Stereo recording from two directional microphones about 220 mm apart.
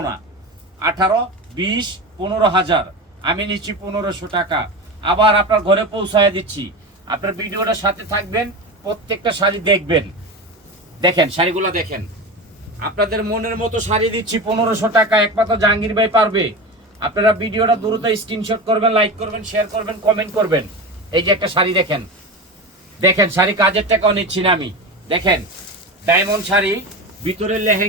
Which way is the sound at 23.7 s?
25° right (ahead or behind).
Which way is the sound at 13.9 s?
25° right (ahead or behind).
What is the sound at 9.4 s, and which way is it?
A man's voice, 20° right (ahead or behind).